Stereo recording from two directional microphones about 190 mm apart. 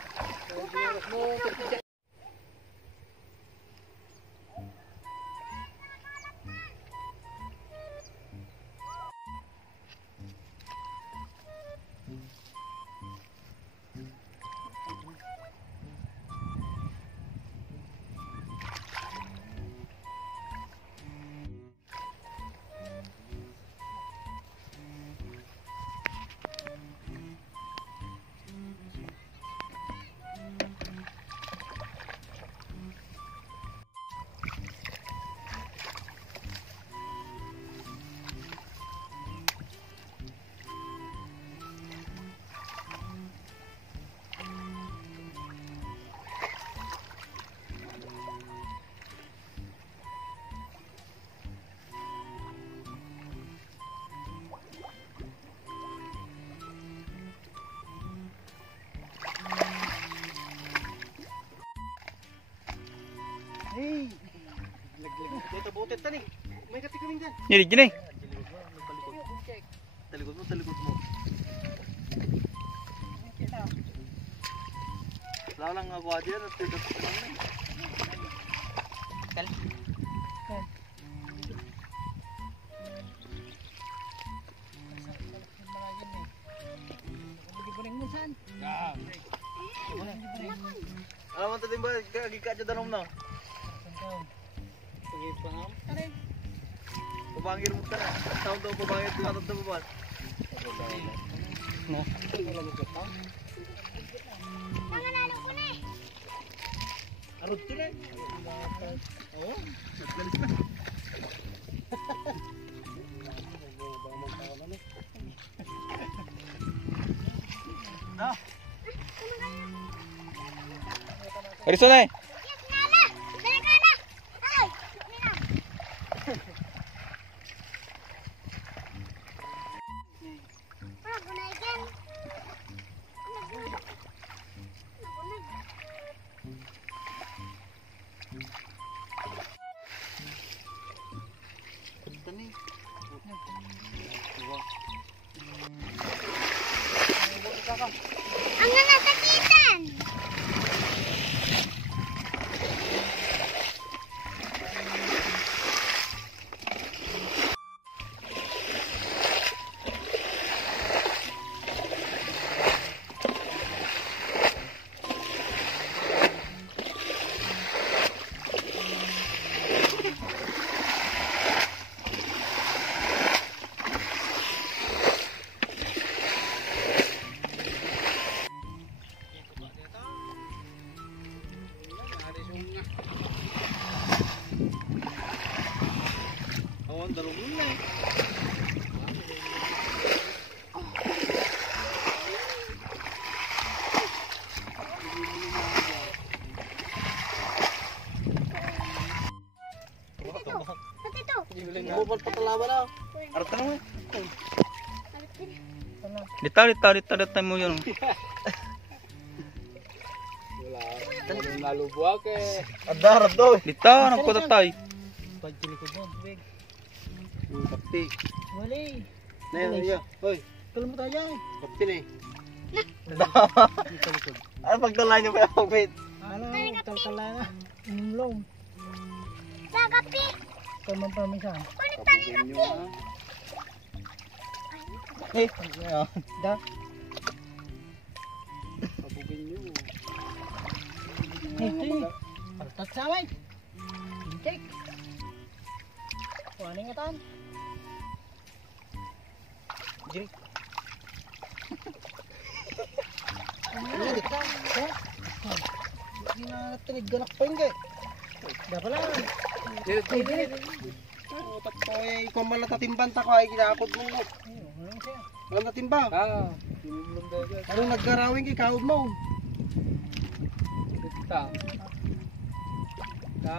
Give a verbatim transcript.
Hey, lag-lag. Dito botet tan eh. May kati kaming dyan. Yan, dyan eh. Talikod mo, talikod mo. Wala lang ako dyan at dito sa namin. Kal. Kal. Alam mo tadi ba gika aja danom na. Sige pangam. Tara. Pabangir mo tara. Taon daw pabangir dito ato ba? No. Panganalo ko na eh. Arot ko na. Oh, naggalis na. Ah. Ariso na eh. Ang nasakitan. Awan dalawang na eh. Dito, dito, dito, dito mo yun. Wala, nalubwag eh. Adar, adar. Dito, nagkutatay. Pagkilikod mo, big. Kapti. Wali. Nay, ay, hoy. Kalmo tayo. Kapti ni. Ano pagdala niyo pa ako, wait. Ano, talkala na. Umlong. Sa kapti. Kalmo pa minsan. Kulit tali kapti. Eh, da. Pabugin niyo. Eh, partat saway. Intek. Kuha nga tan. Jiri. Ini kita, eh? Gina tinig ganak pa hindi. Dapat lang. Dili, dili. Oh, takpo ay kuman na tatimban ta ko ay ginakod mo. Wala tatimba. Ah. Ano naggarawing ki kaod mo? Kita.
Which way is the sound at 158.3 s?
35° left (ahead or behind).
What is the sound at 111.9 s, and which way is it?
Chicken, 30° left (ahead or behind).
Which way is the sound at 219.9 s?
20° right (ahead or behind).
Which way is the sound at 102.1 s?
45° left (ahead or behind).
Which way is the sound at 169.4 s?
45° left (ahead or behind).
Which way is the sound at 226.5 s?
45° right (ahead or behind).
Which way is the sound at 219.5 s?
5° right (ahead or behind).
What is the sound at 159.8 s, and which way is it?
Splash, 35° left (ahead or behind).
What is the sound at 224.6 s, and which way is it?
A man's voice, 15° left (ahead or behind).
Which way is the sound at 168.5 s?
30° left (ahead or behind).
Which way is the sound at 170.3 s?
10° right (ahead or behind).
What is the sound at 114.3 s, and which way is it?
Music, 60° left (ahead or behind).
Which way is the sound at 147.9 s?
40° right (ahead or behind).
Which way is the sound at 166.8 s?
30° left (ahead or behind).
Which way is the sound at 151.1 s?
35° left (ahead or behind).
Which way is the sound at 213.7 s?
10° right (ahead or behind).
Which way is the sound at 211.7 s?
30° right (ahead or behind).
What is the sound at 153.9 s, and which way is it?
Music, centre (ahead or behind).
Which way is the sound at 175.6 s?
40° left (ahead or behind).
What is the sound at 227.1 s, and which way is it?
Speech, 20° right (ahead or behind).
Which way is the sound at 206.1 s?
5° right (ahead or behind).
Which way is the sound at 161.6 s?
35° left (ahead or behind).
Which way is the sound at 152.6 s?
30° left (ahead or behind).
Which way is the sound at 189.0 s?
35° left (ahead or behind).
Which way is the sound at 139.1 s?
10° right (ahead or behind).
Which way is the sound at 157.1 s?
20° right (ahead or behind).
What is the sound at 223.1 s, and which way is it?
A man's voice, 10° left (ahead or behind).